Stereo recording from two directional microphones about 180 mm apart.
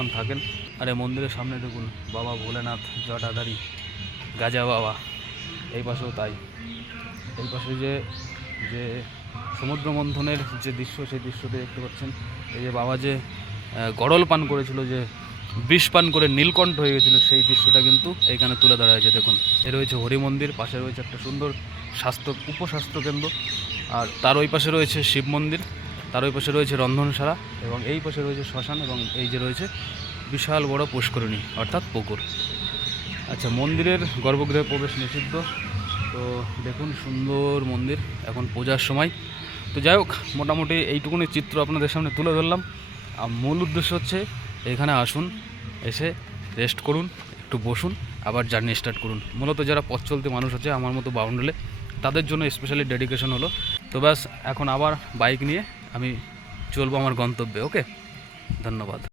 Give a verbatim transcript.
থাকেন। আর এই মন্দিরের সামনে দেখুন বাবা ভোলেনাথ জটাধারী গাজা বাবা, এই পাশেও তাই। এই পাশে যে যে সমুদ্র মন্থনের যে দৃশ্য, সেই দৃশ্যটি দেখতে পাচ্ছেন। এই যে বাবা যে গড়ল পান করেছিল, যে বিষ পান করে নীলকণ্ঠ হয়ে গেছিলো, সেই দৃশ্যটা কিন্তু এইখানে তুলে ধরা হয়েছে। দেখুন, এ রয়েছে হরি মন্দির, পাশে রয়েছে একটা সুন্দর স্বাস্থ্য উপস্বাস্থ্য কেন্দ্র, আর তার ওই পাশে রয়েছে শিব মন্দির, তার ওই পাশে রয়েছে রন্ধনশালা, এবং এই পাশে রয়েছে শ্মশান, এবং এই যে রয়েছে বিশাল বড় পুষ্করিণী অর্থাৎ পুকুর। আচ্ছা, মন্দিরের গর্ভগৃহে প্রবেশ নিষিদ্ধ। তো দেখুন সুন্দর মন্দির, এখন পূজার সময়। তো যাই হোক, মোটামুটি এইটুকুনি চিত্র আপনাদের সামনে তুলে ধরলাম। আর মূল উদ্দেশ্য হচ্ছে এখানে আসুন, এসে রেস্ট করুন, একটু বসুন, আবার জার্নি স্টার্ট করুন। মূলত যারা পথ চলতি মানুষ আছে আমার মতো বাউন্ডুলে, তাদের জন্য স্পেশালি ডেডিকেশন হলো। তো ব্যাস, এখন আবার বাইক নিয়ে আমি চলবো আমার গন্তব্যে। ওকে, ধন্যবাদ।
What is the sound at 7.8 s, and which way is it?
Speech, 10° right (ahead or behind).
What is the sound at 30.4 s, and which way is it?
Speech, 10° right (ahead or behind).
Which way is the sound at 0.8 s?
15° right (ahead or behind).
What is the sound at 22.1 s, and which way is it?
Speech, 10° right (ahead or behind).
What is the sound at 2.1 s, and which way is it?
Speech, 25° right (ahead or behind).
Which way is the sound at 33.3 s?
15° right (ahead or behind).